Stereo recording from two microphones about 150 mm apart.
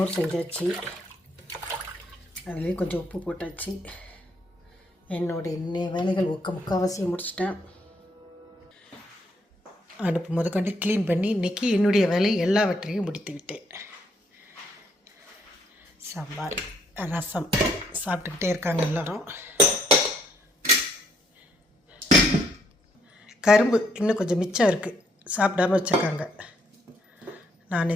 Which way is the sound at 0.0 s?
10° left (ahead or behind).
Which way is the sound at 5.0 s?
10° left (ahead or behind).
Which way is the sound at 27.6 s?
10° right (ahead or behind).